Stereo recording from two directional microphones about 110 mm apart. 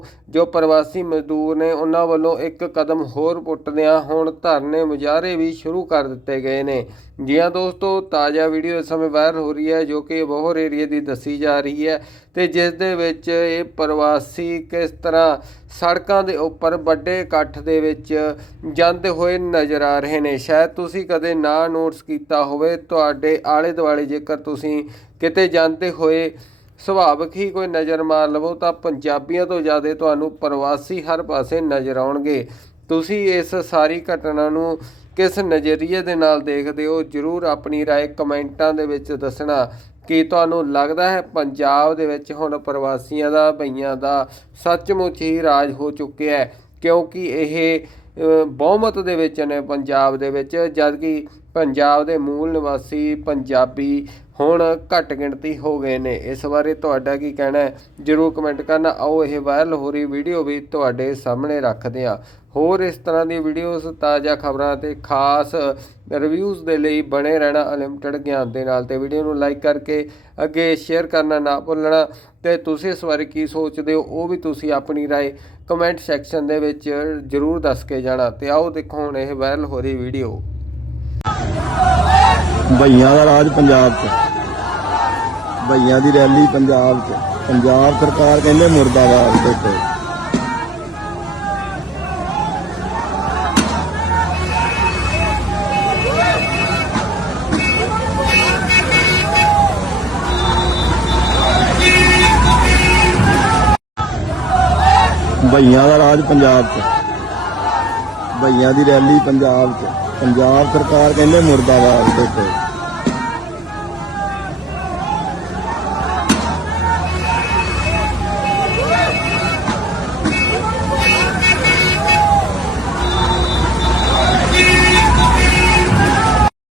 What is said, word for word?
ਜੋ ਪ੍ਰਵਾਸੀ ਮਜ਼ਦੂਰ ਨੇ ਉਹਨਾਂ ਵੱਲੋਂ ਇੱਕ ਕਦਮ ਹੋਰ ਪੁੱਟਦਿਆਂ ਹੁਣ ਧਰਨੇ ਮੁਜ਼ਾਹਰੇ ਵੀ ਸ਼ੁਰੂ ਕਰ ਦਿੱਤੇ ਗਏ ਨੇ। ਜੀ ਹਾਂ ਦੋਸਤੋ, ਤਾਜ਼ਾ ਵੀਡੀਓ ਇਸ ਸਮੇਂ ਵਾਇਰਲ ਹੋ ਰਹੀ ਹੈ ਜੋ ਕਿ ਅਬੋਹਰ ਏਰੀਏ ਦੀ ਦੱਸੀ ਜਾ ਰਹੀ ਹੈ ਤੇ ਜਿਸ ਦੇ ਵਿੱਚ ਇਹ ਪ੍ਰਵਾਸੀ ਕਿਸ ਤਰ੍ਹਾਂ ਸੜਕਾਂ ਦੇ ਉੱਪਰ ਵੱਡੇ ਇਕੱਠ ਦੇ ਵਿੱਚ ਜਾਂਦੇ ਹੋਏ ਨਜ਼ਰ ਆ ਰਹੇ ਨੇ। ਸ਼ਾਇਦ ਤੁਸੀਂ ਕਦੇ ਨਾ ਨੋਟਿਸ ਕੀਤਾ ਹੋਵੇ, ਤੁਹਾਡੇ ਆਲੇ ਦੁਆਲੇ ਜੇਕਰ ਤੁਸੀਂ ਕਿਤੇ ਜਾਂਦੇ ਹੋਏ ਸੁਭਾਵਿਕ ਹੀ ਕੋਈ ਨਜ਼ਰ ਮਾਰ ਲਵੋ ਤਾਂ ਪੰਜਾਬੀਆਂ ਤੋਂ ਜ਼ਿਆਦਾ ਤੁਹਾਨੂੰ ਪ੍ਰਵਾਸੀ ਹਰ ਪਾਸੇ ਨਜ਼ਰ ਆਉਣਗੇ। ਤੁਸੀਂ ਇਸ ਸਾਰੀ ਘਟਨਾ ਨੂੰ ਕਿਸ ਨਜ਼ਰੀਏ ਦੇ ਨਾਲ ਦੇਖਦੇ ਹੋ, ਜ਼ਰੂਰ ਆਪਣੀ ਰਾਏ ਕਮੈਂਟਾਂ ਦੇ ਵਿੱਚ ਦੱਸਣਾ। ਕੀ ਤੁਹਾਨੂੰ ਲੱਗਦਾ ਹੈ ਪੰਜਾਬ ਦੇ ਵਿੱਚ ਹੁਣ ਪ੍ਰਵਾਸੀਆਂ ਦਾ, ਭਈਆਂ ਦਾ ਸੱਚਮੁੱਚ ਹੀ ਰਾਜ ਹੋ ਚੁੱਕਿਆ ਹੈ? ਕਿਉਂਕਿ ਇਹ ਬਹੁਮਤ ਦੇ ਵਿੱਚ ਨੇ ਪੰਜਾਬ ਦੇ ਵਿੱਚ, ਜਦ ਕਿ ਪੰਜਾਬ ਦੇ ਮੂਲ ਨਿਵਾਸੀ ਪੰਜਾਬੀ ਹੁਣ ਘੱਟ ਗਿਣਤੀ ਹੋ ਗਏ ਨੇ। ਇਸ ਬਾਰੇ ਤੁਹਾਡਾ ਕੀ ਕਹਿਣਾ ਹੈ, ਜ਼ਰੂਰ ਕਮੈਂਟ ਕਰਨਾ। ਆਓ ਇਹ ਵਾਇਰਲ ਹੋ ਰਹੀ ਵੀਡੀਓ ਵੀ ਤੁਹਾਡੇ ਸਾਹਮਣੇ ਰੱਖਦੇ ਹਾਂ। ਹੋਰ ਇਸ ਤਰ੍ਹਾਂ ਦੀ ਵੀਡੀਓਜ਼, ਤਾਜ਼ਾ ਖਬਰਾਂ ਅਤੇ ਖਾਸ ਰਿਵਿਊਜ਼ ਦੇ ਲਈ ਬਣੇ ਰਹਿਣਾ ਅਨਲਿਮਟਿਡ ਗਿਆਨ ਦੇ ਨਾਲ। ਤੇ ਵੀਡੀਓ ਨੂੰ ਲਾਈਕ ਕਰਕੇ ਅੱਗੇ ਸ਼ੇਅਰ ਕਰਨਾ ਨਾ ਭੁੱਲਣਾ। ਤੇ ਤੁਸੀਂ ਇਸ ਬਾਰੇ ਕੀ ਸੋਚਦੇ ਹੋ ਉਹ ਵੀ ਤੁਸੀਂ ਆਪਣੀ ਰਾਏ ਕਮੈਂਟ ਸੈਕਸ਼ਨ ਦੇ ਵਿੱਚ ਜ਼ਰੂਰ ਦੱਸ ਕੇ ਜਾਣਾ। ਤੇ ਆਓ ਦੇਖੋ ਹੁਣ ਇਹ ਵਾਇਰਲ ਹੋ ਰਹੀ ਵੀਡੀਓ। ਭਈਆਂ ਦਾ ਰਾਜ ਪੰਜਾਬ 'ਚ, ਭਈਆਂ ਦੀ ਰੈਲੀ ਪੰਜਾਬ 'ਚ, ਪੰਜਾਬ ਸਰਕਾਰ ਕਹਿੰਦੇ ਮੁਰਦਾਬਾਦ। ਦੇਖੋ ਭਈਆਂ ਦਾ ਰਾਜ ਪੰਜਾਬ 'ਚ, ਭਈਆਂ ਦੀ ਰੈਲੀ ਪੰਜਾਬ 'ਚ, ਪੰਜਾਬ ਸਰਕਾਰ ਕਹਿੰਦੇ ਮੁਰਦਾਬਾਦ। ਦੇਖੋ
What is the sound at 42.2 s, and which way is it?
Speech, 15° left (ahead or behind).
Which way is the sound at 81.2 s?
Centre (ahead or behind).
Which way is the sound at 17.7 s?
10° left (ahead or behind).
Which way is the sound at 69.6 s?
5° left (ahead or behind).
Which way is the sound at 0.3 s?
Centre (ahead or behind).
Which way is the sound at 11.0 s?
Centre (ahead or behind).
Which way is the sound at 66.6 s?
15° left (ahead or behind).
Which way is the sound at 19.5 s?
Centre (ahead or behind).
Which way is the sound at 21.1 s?
5° right (ahead or behind).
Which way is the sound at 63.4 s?
10° left (ahead or behind).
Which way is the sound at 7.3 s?
5° left (ahead or behind).